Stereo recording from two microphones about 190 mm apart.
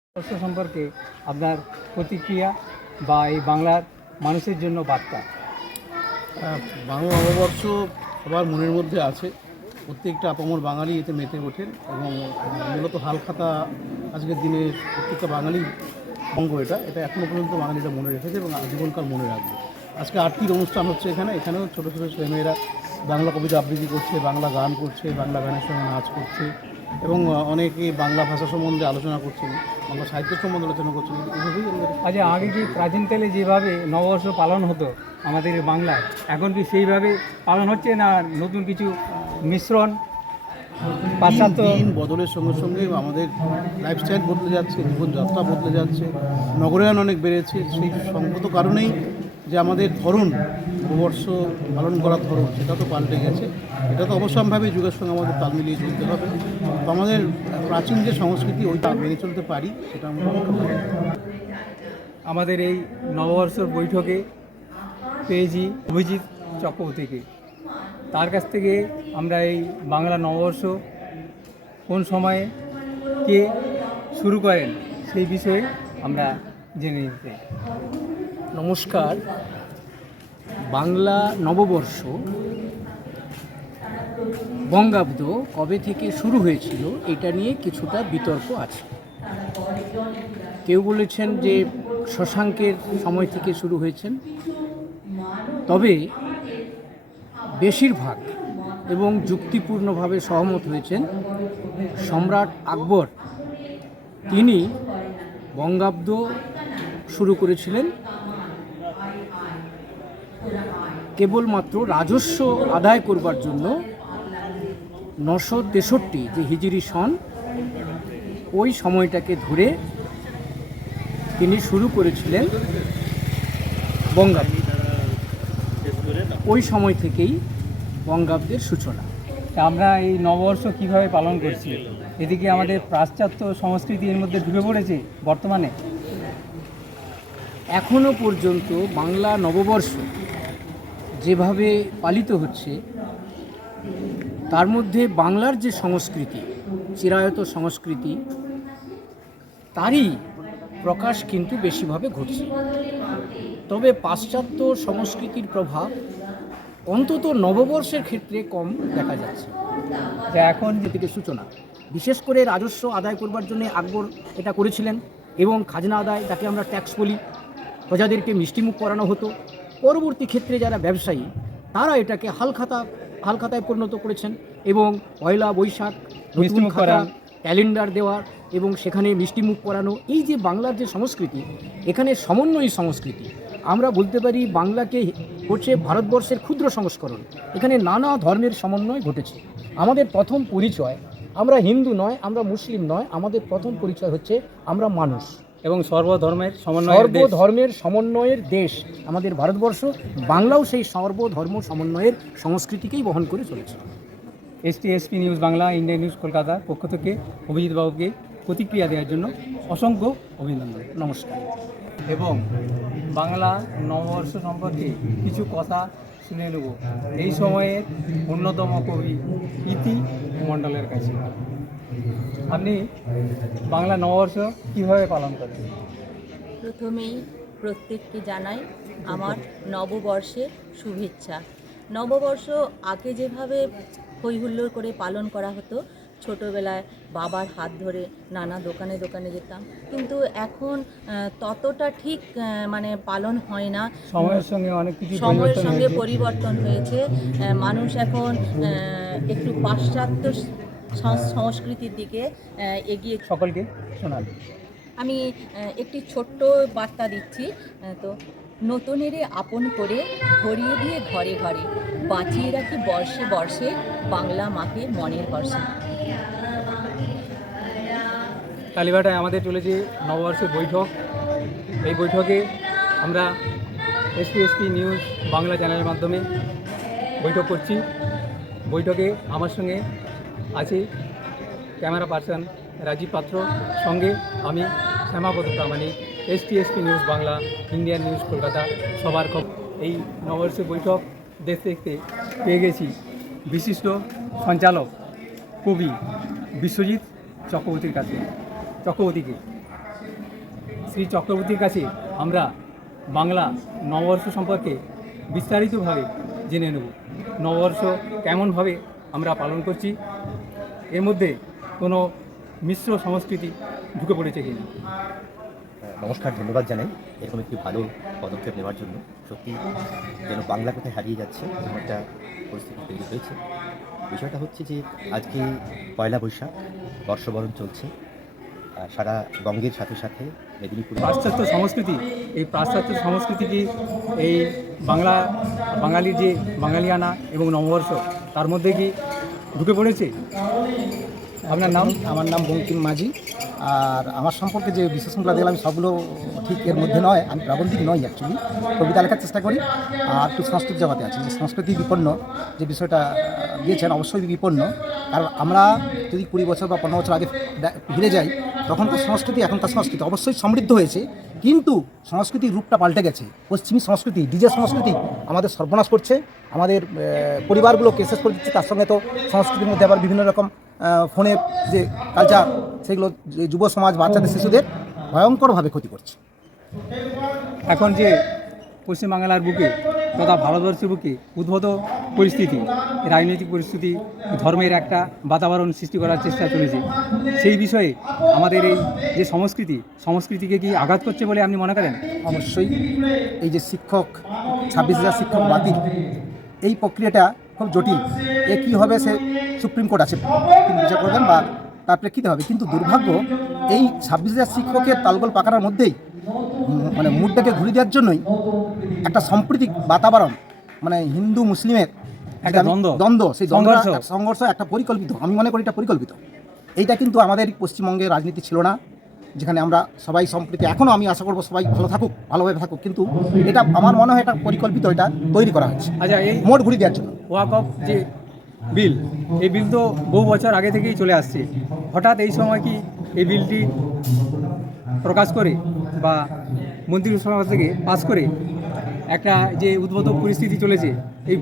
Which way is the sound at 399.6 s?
Centre (ahead or behind).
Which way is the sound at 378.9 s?
15° right (ahead or behind).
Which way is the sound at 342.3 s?
Centre (ahead or behind).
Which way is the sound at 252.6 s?
55° right (ahead or behind).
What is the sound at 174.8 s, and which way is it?
Speech, 20° right (ahead or behind).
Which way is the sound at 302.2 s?
40° right (ahead or behind).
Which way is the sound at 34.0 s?
60° right (ahead or behind).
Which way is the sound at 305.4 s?
35° right (ahead or behind).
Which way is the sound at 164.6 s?
20° right (ahead or behind).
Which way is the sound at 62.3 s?
40° right (ahead or behind).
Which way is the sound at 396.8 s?
10° left (ahead or behind).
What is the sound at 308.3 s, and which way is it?
A man's voice, 35° right (ahead or behind).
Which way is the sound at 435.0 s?
15° right (ahead or behind).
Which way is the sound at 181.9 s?
20° right (ahead or behind).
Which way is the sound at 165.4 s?
10° left (ahead or behind).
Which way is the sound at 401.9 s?
10° left (ahead or behind).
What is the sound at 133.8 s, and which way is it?
Speech, 40° right (ahead or behind).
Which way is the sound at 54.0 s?
5° left (ahead or behind).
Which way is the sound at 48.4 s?
20° right (ahead or behind).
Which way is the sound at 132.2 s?
40° right (ahead or behind).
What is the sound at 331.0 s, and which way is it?
A man's voice, 15° right (ahead or behind).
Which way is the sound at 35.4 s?
90° right.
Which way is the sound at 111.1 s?
25° right (ahead or behind).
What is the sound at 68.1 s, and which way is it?
A man's voice, 40° right (ahead or behind).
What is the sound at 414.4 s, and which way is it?
Speech, 10° left (ahead or behind).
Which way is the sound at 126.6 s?
20° right (ahead or behind).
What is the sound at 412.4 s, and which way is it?
A man's voice, 15° right (ahead or behind).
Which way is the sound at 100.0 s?
20° right (ahead or behind).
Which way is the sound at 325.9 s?
15° right (ahead or behind).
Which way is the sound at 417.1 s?
10° left (ahead or behind).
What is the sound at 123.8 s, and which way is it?
Vehicle, 45° right (ahead or behind).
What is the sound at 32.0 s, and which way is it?
Speech, 50° right (ahead or behind).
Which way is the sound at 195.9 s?
30° right (ahead or behind).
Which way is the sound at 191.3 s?
20° right (ahead or behind).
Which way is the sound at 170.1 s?
20° right (ahead or behind).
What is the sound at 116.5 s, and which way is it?
Speech, 20° right (ahead or behind).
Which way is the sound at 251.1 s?
30° right (ahead or behind).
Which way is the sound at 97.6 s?
20° right (ahead or behind).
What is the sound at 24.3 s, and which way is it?
Speech, 20° right (ahead or behind).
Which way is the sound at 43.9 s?
20° right (ahead or behind).